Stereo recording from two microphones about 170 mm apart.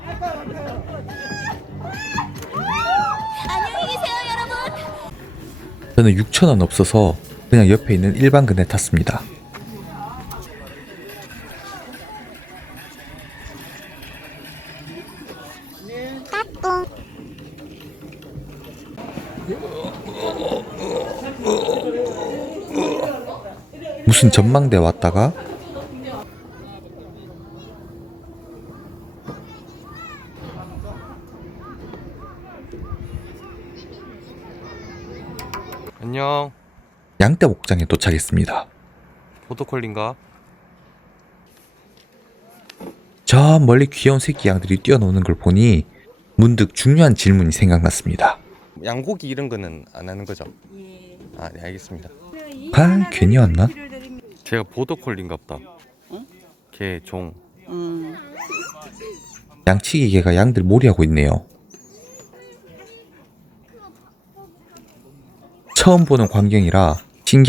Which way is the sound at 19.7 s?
5° right (ahead or behind).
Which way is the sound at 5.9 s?
Centre (ahead or behind).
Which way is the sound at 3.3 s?
Centre (ahead or behind).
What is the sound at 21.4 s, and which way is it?
Burping, 25° left (ahead or behind).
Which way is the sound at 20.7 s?
15° left (ahead or behind).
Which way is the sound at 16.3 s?
Centre (ahead or behind).